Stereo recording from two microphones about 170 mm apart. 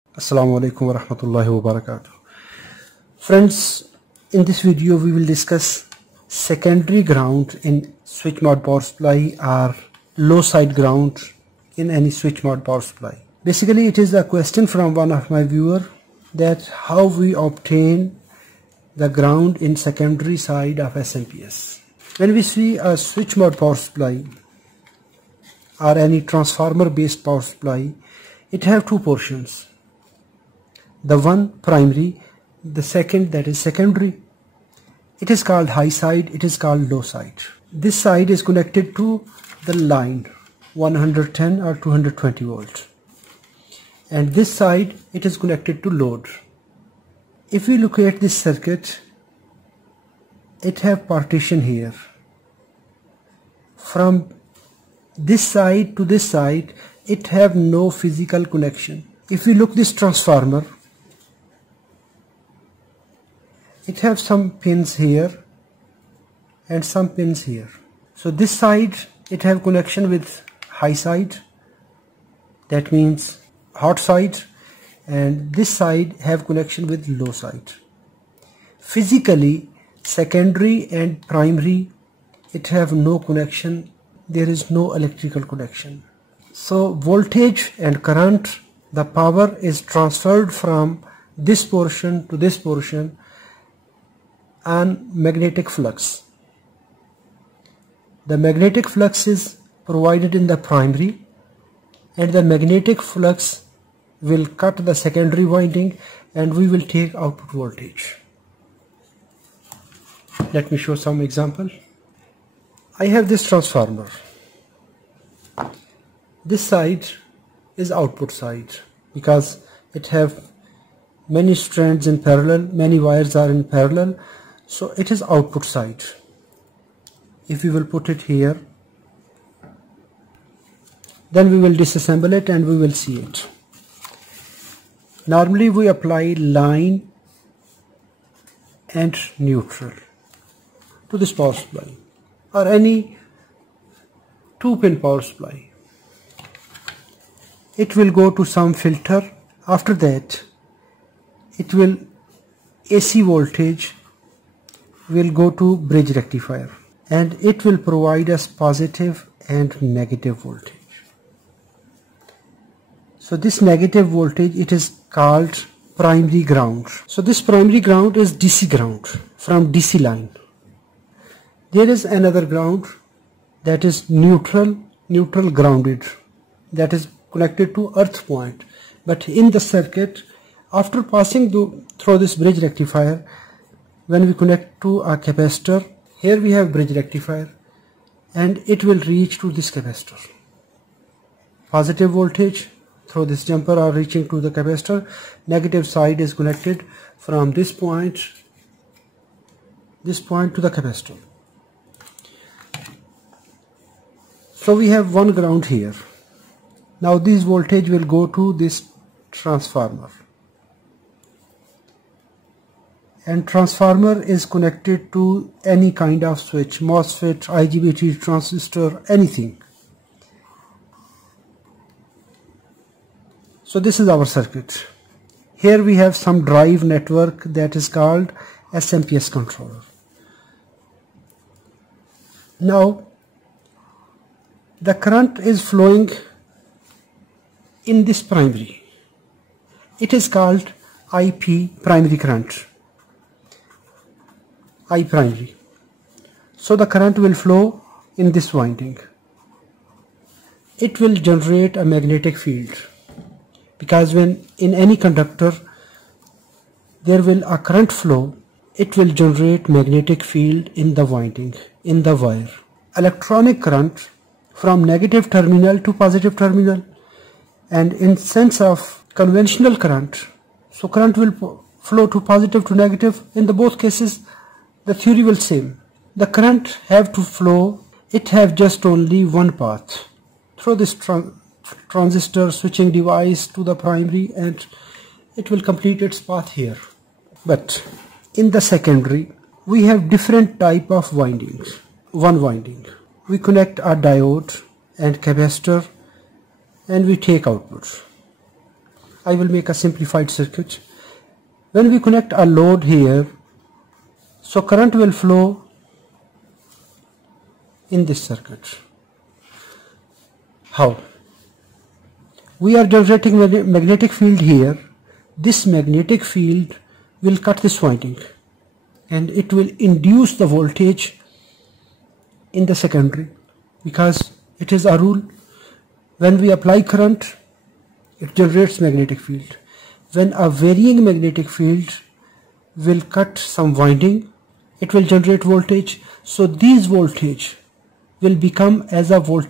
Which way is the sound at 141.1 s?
35° right (ahead or behind).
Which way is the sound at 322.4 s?
35° right (ahead or behind).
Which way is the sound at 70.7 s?
15° right (ahead or behind).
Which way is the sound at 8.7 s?
20° right (ahead or behind).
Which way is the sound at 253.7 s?
40° right (ahead or behind).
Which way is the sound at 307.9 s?
35° right (ahead or behind).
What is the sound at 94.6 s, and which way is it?
Speech, 20° right (ahead or behind).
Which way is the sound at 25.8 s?
20° right (ahead or behind).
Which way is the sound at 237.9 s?
40° right (ahead or behind).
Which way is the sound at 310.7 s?
30° right (ahead or behind).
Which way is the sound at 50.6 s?
20° right (ahead or behind).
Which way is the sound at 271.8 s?
30° right (ahead or behind).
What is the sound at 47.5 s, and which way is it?
Speech, 25° right (ahead or behind).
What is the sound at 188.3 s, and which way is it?
A man's voice, 30° right (ahead or behind).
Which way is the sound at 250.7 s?
30° right (ahead or behind).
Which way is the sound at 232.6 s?
30° right (ahead or behind).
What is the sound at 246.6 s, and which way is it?
Speech, 25° right (ahead or behind).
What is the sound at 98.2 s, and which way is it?
Speech, 20° right (ahead or behind).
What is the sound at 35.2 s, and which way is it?
Speech, 20° right (ahead or behind).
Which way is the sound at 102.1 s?
30° right (ahead or behind).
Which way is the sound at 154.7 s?
15° right (ahead or behind).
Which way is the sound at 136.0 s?
10° right (ahead or behind).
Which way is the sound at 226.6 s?
20° right (ahead or behind).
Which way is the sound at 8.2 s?
10° right (ahead or behind).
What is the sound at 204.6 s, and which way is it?
Speech, 25° right (ahead or behind).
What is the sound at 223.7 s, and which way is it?
Speech, 30° right (ahead or behind).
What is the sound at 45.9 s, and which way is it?
Speech, centre (ahead or behind).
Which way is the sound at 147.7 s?
15° right (ahead or behind).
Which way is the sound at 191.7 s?
20° right (ahead or behind).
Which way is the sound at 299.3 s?
25° right (ahead or behind).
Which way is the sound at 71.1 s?
20° right (ahead or behind).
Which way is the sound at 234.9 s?
20° right (ahead or behind).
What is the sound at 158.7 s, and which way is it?
Speech, 20° right (ahead or behind).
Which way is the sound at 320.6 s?
35° right (ahead or behind).